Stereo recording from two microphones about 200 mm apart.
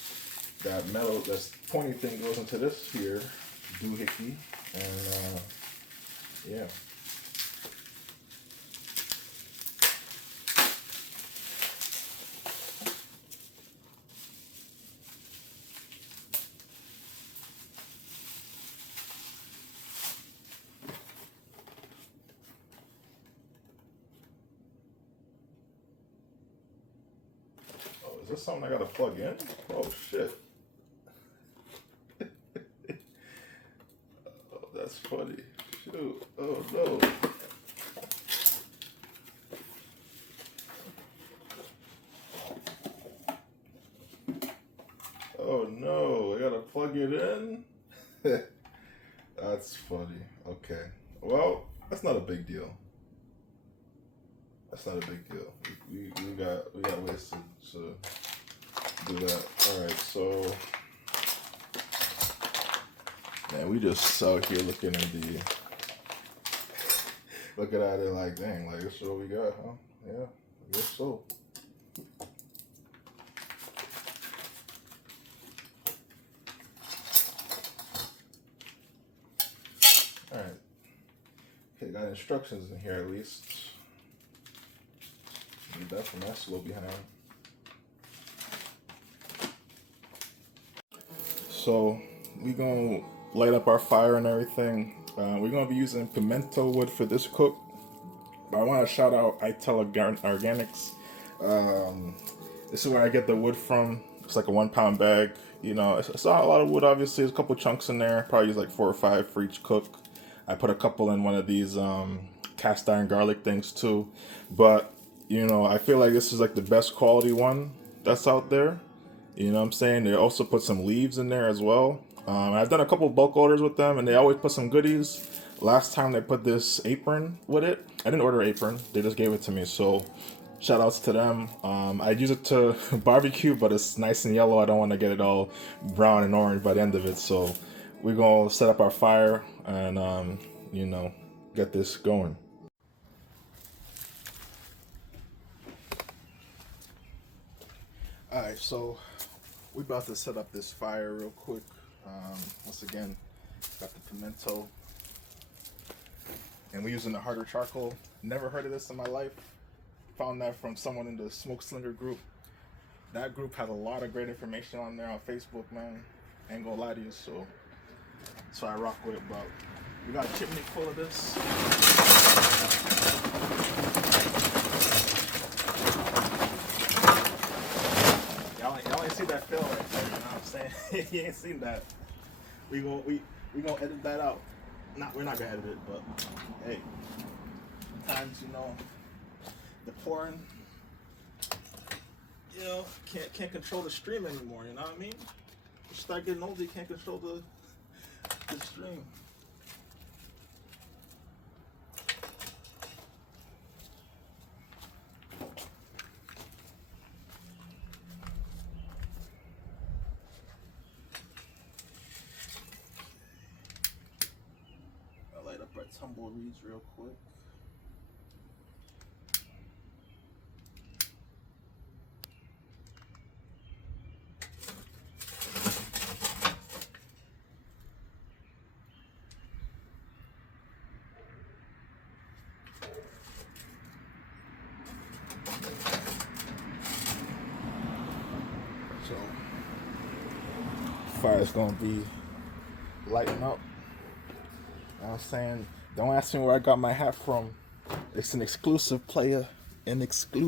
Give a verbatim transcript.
that metal, this pointy thing goes into this here doohickey, and uh, yeah. Is this something I gotta plug in? Oh shit. Oh, that's funny. Shoot. Oh no. Oh no, I gotta plug it in? That's funny. Okay. Well, that's not a big deal. That's not a big deal. We, we, we got we got ways to, to do that. All right, so man, we just out here looking at the looking at it like, dang, like this is what we got, huh? Yeah, I guess so. All right. Okay, got instructions in here at least. Need that from that slow behind. So we're gonna light up our fire and everything. Uh, we're gonna be using pimento wood for this cook. But I want to shout out Itel Organics. Um, this is where I get the wood from. It's like a one pound bag. You know, it's, it's not a lot of wood. Obviously, there's a couple chunks in there. Probably use like four or five for each cook. I put a couple in one of these um, cast iron garlic things too. But you know, I feel like this is like the best quality one that's out there. You know what I'm saying? They also put some leaves in there as well. Um, I've done a couple of bulk orders with them, and they always put some goodies. Last time they put this apron with it. I didn't order an apron. They just gave it to me. So shout outs to them. Um, I'd use it to barbecue, but it's nice and yellow. I don't want to get it all brown and orange by the end of it. So we're going to set up our fire and, um, you know, get this going. Alright, so we're about to set up this fire real quick. Um, once again, got the pimento. And we're using the harder charcoal. Never heard of this in my life. Found that from someone in the Smoke Slinger group. That group has a lot of great information on there on Facebook, man. Ain't gonna lie to you, so that's what I rock with. But we got a chimney full of this. Y'all ain't see that fill right there, you know what I'm saying? You ain't seen that. We gonna we we gonna edit that out. Not we're not gonna edit it, but hey, sometimes you know the pouring, you know, can't can't control the stream anymore. You know what I mean? You start getting older, you can't control the the stream. Tumbleweeds real quick. So fire's gonna be lighting up. You know what I'm saying? Don't ask me where I got my hat from. It's an exclusive, player. An exclusive.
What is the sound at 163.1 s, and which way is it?
Speech, 5° right (ahead or behind).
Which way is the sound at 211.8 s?
10° left (ahead or behind).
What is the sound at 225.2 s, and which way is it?
Typewriter, 10° left (ahead or behind).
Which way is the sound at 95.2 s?
45° right (ahead or behind).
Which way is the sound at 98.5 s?
45° right (ahead or behind).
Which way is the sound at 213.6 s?
10° left (ahead or behind).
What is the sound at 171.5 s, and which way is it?
Coin, 10° left (ahead or behind).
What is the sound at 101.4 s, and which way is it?
Speech, 50° right (ahead or behind).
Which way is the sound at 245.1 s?
20° left (ahead or behind).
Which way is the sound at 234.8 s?
10° left (ahead or behind).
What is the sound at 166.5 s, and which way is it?
Speech, 5° right (ahead or behind).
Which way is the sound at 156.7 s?
10° right (ahead or behind).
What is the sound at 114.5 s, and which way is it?
Speech, 30° right (ahead or behind).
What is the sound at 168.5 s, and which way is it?
Speech, centre (ahead or behind).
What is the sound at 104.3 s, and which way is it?
Speech, 25° right (ahead or behind).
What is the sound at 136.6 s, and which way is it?
Speech, 30° right (ahead or behind).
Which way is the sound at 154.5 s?
15° left (ahead or behind).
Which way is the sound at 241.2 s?
40° left (ahead or behind).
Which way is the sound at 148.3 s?
35° left (ahead or behind).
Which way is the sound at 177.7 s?
Centre (ahead or behind).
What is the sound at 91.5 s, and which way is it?
Speech, 40° right (ahead or behind).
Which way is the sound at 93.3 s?
30° right (ahead or behind).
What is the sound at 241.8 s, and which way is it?
Speech, 25° left (ahead or behind).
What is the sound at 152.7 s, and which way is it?
Speech, 20° left (ahead or behind).